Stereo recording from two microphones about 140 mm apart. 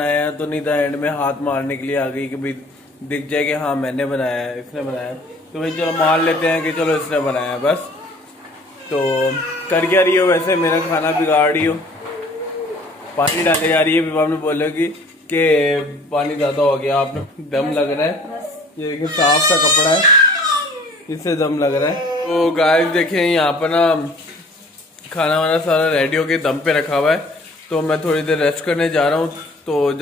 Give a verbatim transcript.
आया तो निदा एंड में हाथ मारने के लिए आ गई कि भाई दिख जाए कि हाँ मैंने बनाया है, इसने बनाया है, तो भाई चलो मान लेते हैं कि चलो इसने बनाया है बस। तो कर क्या रही हो वैसे, मेरा खाना बिगाड़ रही हो, पानी डाले जा रही है। विवाह ने बोलेगी कि पानी ज्यादा हो गया, आपने दम लग रहा है, ये देखिए साफ सा कपड़ा है, इससे दम लग रहा है। तो गाइस देखिए यहाँ पर ना खाना वाना सारा रेडी हो के दम पे रखा हुआ है, तो मैं थोड़ी देर रेस्ट करने जा रहा हूँ। तो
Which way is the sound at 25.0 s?
5° left (ahead or behind).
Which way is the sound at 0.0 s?
10° left (ahead or behind).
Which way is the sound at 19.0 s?
30° left (ahead or behind).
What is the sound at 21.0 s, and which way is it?
A man's voice, 20° left (ahead or behind).